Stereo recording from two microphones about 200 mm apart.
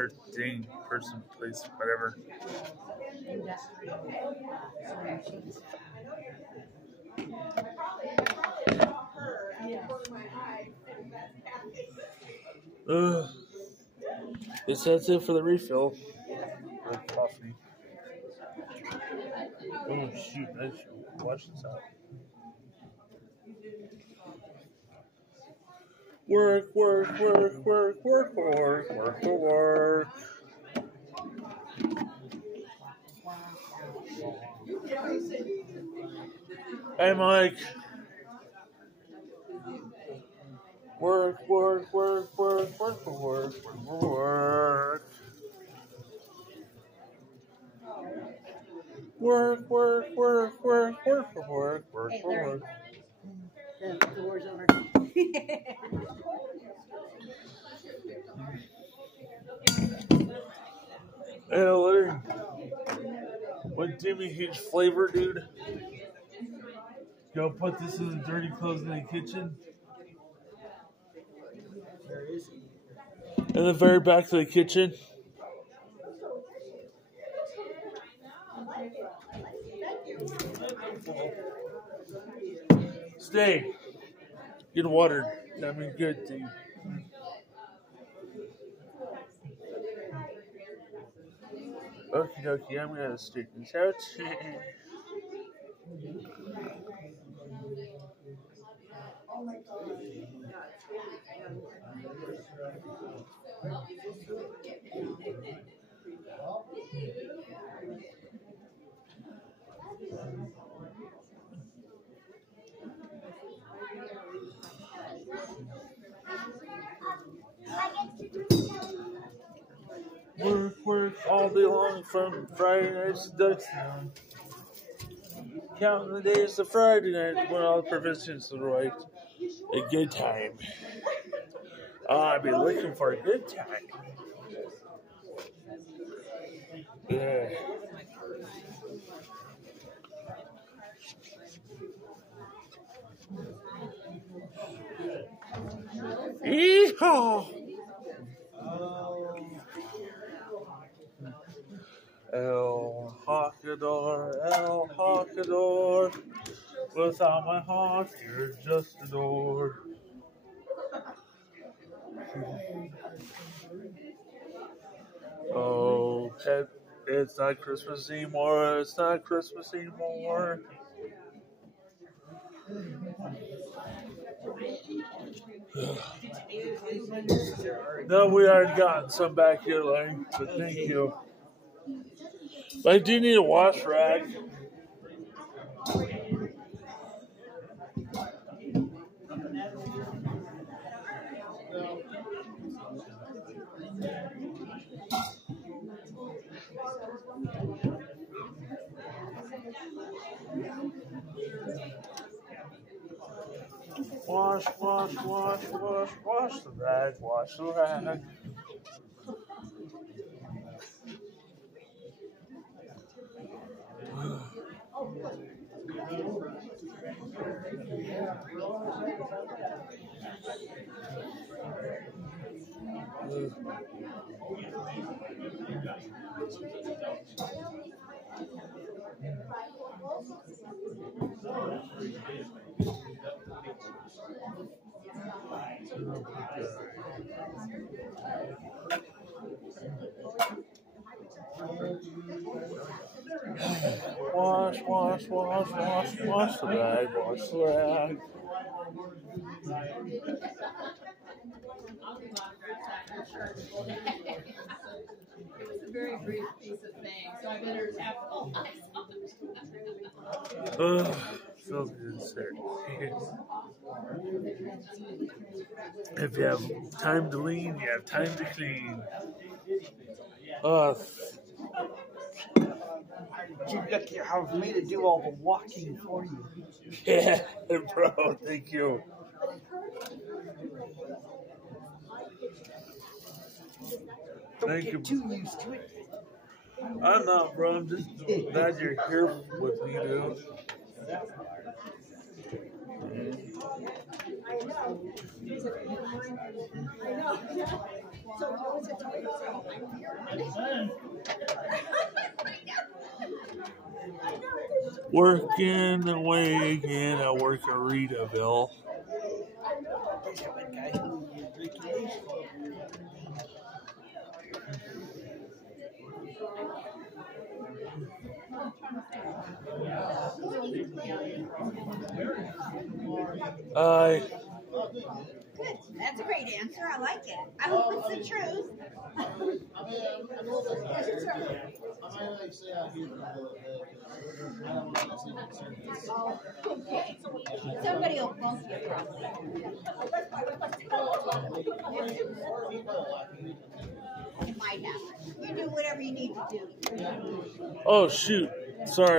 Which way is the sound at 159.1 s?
45° right (ahead or behind).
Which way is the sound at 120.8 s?
30° right (ahead or behind).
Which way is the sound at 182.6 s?
Centre (ahead or behind).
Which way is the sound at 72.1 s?
60° right (ahead or behind).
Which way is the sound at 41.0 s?
25° right (ahead or behind).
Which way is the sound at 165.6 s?
10° right (ahead or behind).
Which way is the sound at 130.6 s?
Centre (ahead or behind).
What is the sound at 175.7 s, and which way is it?
Speech, 10° left (ahead or behind).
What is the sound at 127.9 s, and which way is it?
Speech, centre (ahead or behind).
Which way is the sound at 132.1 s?
10° left (ahead or behind).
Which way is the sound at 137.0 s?
35° left (ahead or behind).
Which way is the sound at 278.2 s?
45° right (ahead or behind).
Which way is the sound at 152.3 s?
Centre (ahead or behind).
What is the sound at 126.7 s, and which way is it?
Speech, 15° right (ahead or behind).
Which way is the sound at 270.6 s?
20° right (ahead or behind).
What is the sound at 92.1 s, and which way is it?
Speech, centre (ahead or behind).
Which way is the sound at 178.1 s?
15° right (ahead or behind).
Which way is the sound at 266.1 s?
15° right (ahead or behind).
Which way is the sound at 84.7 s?
30° left (ahead or behind).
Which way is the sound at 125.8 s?
30° right (ahead or behind).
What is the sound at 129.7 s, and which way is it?
Speech, 25° left (ahead or behind).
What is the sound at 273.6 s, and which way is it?
A man's voice, centre (ahead or behind).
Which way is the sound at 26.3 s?
50° right (ahead or behind).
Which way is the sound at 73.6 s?
25° left (ahead or behind).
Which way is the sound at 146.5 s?
Centre (ahead or behind).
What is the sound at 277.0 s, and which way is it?
Speech, 25° right (ahead or behind).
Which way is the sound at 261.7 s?
10° right (ahead or behind).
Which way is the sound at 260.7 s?
5° left (ahead or behind).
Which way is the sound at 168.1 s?
Centre (ahead or behind).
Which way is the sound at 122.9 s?
25° right (ahead or behind).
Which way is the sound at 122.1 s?
10° right (ahead or behind).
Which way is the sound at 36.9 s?
Centre (ahead or behind).